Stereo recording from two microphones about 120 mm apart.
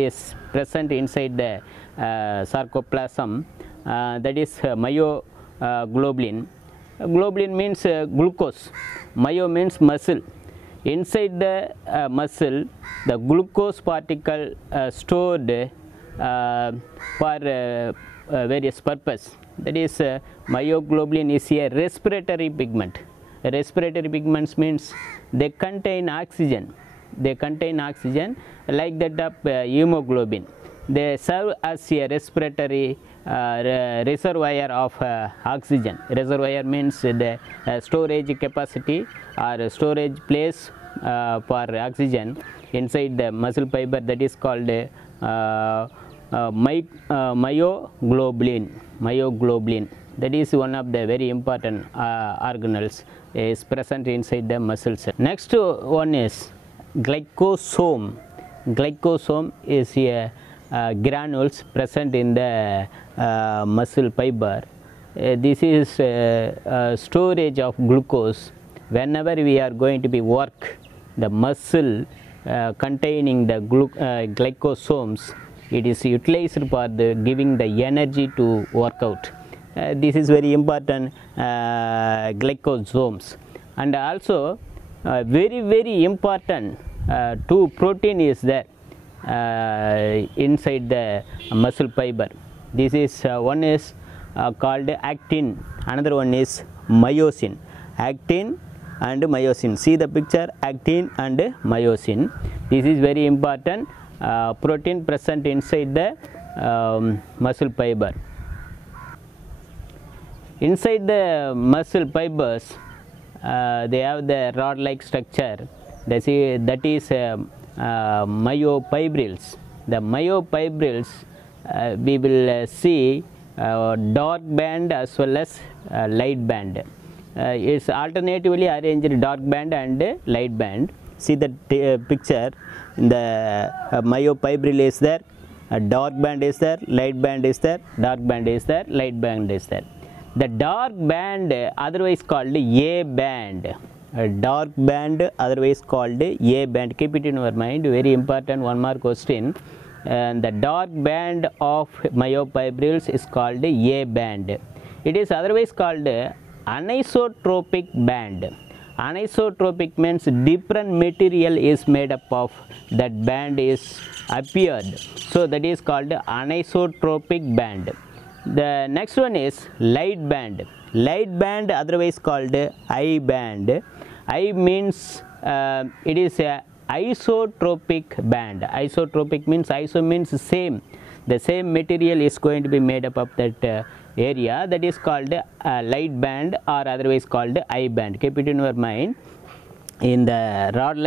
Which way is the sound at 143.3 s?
45° left (ahead or behind).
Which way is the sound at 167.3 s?
45° left (ahead or behind).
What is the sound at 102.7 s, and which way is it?
Speech, 45° left (ahead or behind).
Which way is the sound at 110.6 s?
45° left (ahead or behind).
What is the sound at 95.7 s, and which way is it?
Speech, 40° left (ahead or behind).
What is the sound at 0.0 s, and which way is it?
Speech, 45° left (ahead or behind).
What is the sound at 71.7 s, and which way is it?
Speech, 45° left (ahead or behind).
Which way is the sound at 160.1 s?
40° left (ahead or behind).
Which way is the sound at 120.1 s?
50° left (ahead or behind).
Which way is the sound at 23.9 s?
50° left (ahead or behind).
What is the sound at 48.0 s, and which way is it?
Speech, 45° left (ahead or behind).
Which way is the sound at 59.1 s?
50° left (ahead or behind).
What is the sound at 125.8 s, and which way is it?
Speech, 40° left (ahead or behind).